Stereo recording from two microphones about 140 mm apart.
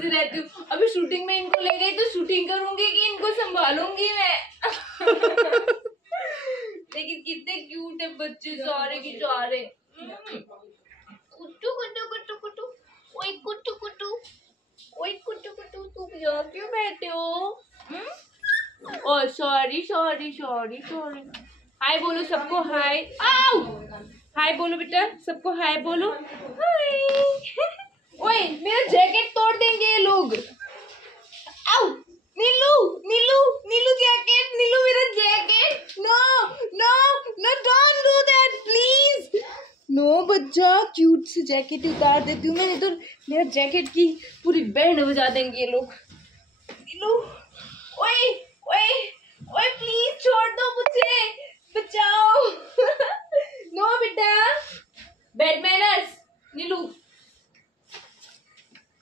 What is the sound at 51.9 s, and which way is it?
Speech, 5° left (ahead or behind).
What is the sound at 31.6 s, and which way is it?
Music, 15° left (ahead or behind).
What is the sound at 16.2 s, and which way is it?
A woman's voice, 10° left (ahead or behind).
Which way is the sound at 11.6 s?
5° left (ahead or behind).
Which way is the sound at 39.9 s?
40° left (ahead or behind).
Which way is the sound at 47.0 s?
10° left (ahead or behind).